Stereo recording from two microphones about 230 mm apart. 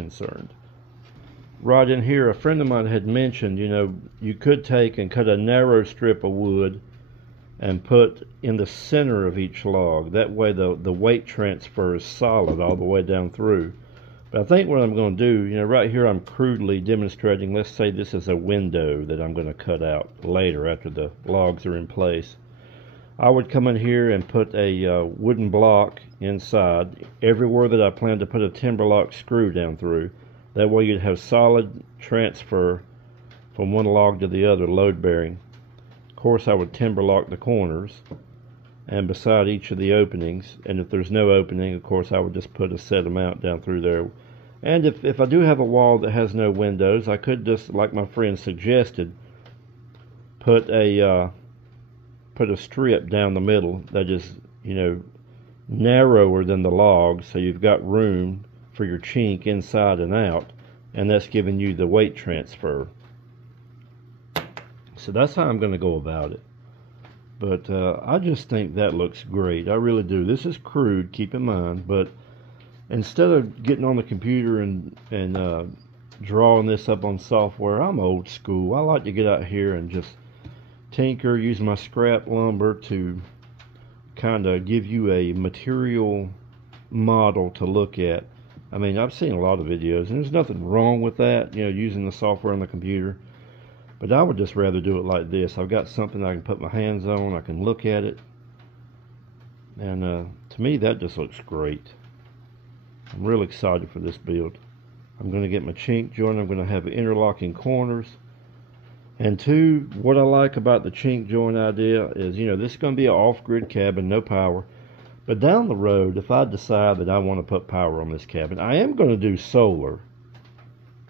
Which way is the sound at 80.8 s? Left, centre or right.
Right.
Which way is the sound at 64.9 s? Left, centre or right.
Right.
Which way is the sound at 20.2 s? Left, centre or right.
Right.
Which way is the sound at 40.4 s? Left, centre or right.
Right.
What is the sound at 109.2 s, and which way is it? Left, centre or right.
Speech, right.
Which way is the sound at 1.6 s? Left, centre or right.
Right.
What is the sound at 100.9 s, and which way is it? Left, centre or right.
Speech, right.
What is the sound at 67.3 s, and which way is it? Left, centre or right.
Speech, right.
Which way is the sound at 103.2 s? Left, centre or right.
Right.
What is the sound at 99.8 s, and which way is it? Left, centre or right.
Speech, right.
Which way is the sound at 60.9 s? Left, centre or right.
Right.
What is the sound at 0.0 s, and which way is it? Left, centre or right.
Speech, right.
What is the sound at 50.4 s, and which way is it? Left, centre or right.
A man's voice, right.